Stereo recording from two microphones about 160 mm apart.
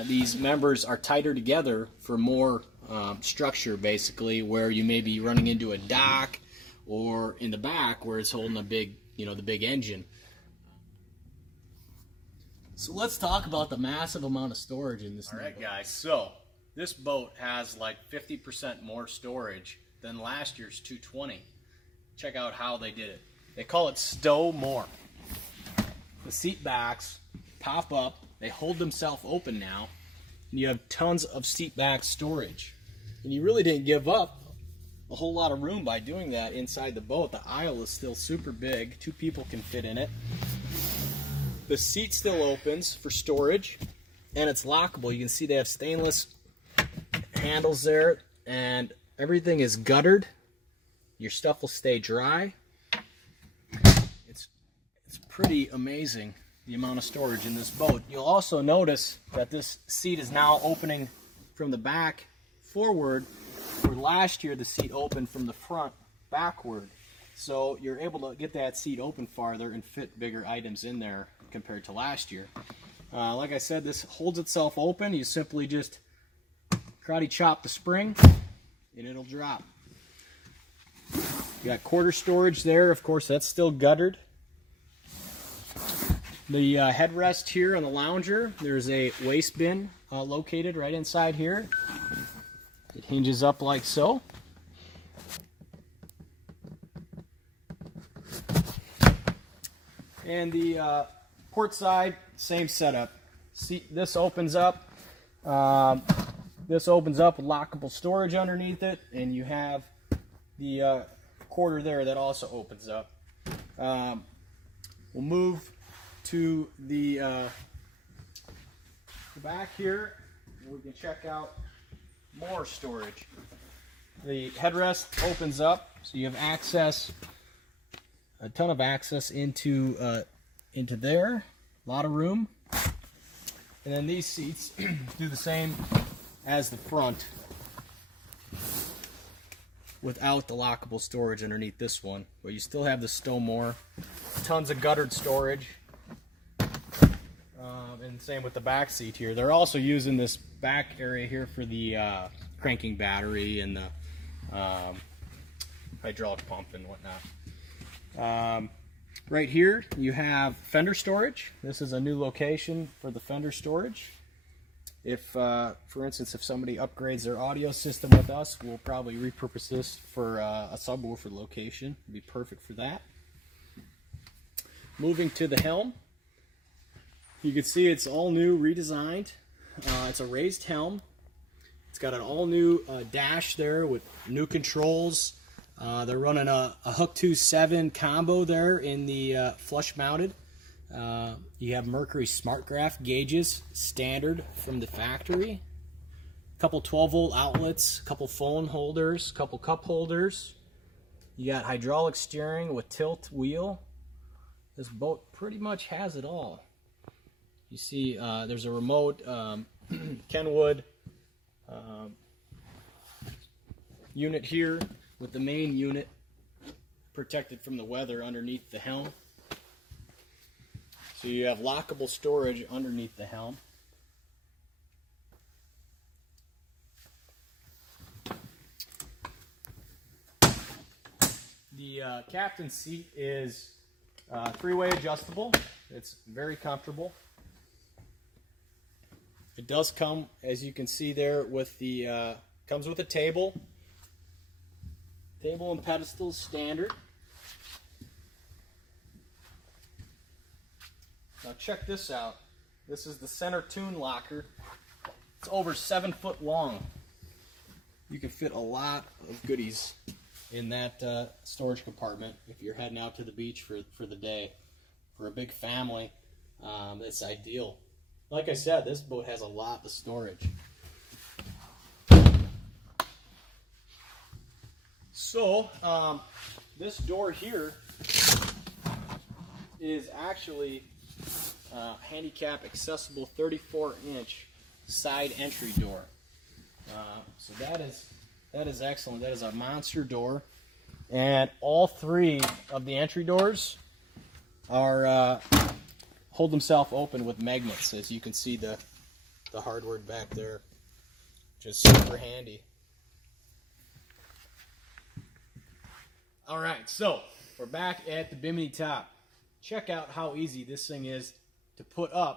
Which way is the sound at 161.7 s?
20° left (ahead or behind).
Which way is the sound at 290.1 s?
60° right (ahead or behind).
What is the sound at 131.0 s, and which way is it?
Speech, 30° left (ahead or behind).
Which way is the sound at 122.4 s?
5° right (ahead or behind).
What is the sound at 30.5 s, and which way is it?
Speech, 90° left.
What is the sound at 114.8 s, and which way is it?
Typing, 60° right (ahead or behind).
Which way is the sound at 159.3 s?
80° left.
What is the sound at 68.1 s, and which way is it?
Speech, 25° left (ahead or behind).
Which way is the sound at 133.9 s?
70° left (ahead or behind).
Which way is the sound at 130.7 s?
45° left (ahead or behind).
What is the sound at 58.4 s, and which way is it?
Speech, 50° left (ahead or behind).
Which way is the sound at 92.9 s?
30° left (ahead or behind).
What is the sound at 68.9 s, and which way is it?
Speech, 50° left (ahead or behind).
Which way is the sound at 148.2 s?
35° left (ahead or behind).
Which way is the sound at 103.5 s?
35° right (ahead or behind).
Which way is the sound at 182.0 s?
20° right (ahead or behind).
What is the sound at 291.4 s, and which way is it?
Speech, 5° left (ahead or behind).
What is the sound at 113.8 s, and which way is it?
Speech, 50° right (ahead or behind).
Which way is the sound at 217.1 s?
55° left (ahead or behind).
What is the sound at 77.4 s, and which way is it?
Speech, 60° left (ahead or behind).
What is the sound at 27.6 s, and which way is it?
Speech, 45° left (ahead or behind).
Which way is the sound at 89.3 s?
60° left (ahead or behind).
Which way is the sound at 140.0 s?
75° left (ahead or behind).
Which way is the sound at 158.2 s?
90° left.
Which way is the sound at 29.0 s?
65° left (ahead or behind).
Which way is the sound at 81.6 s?
55° left (ahead or behind).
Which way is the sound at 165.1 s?
25° right (ahead or behind).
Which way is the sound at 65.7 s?
15° left (ahead or behind).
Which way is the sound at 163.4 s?
50° right (ahead or behind).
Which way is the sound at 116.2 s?
70° right (ahead or behind).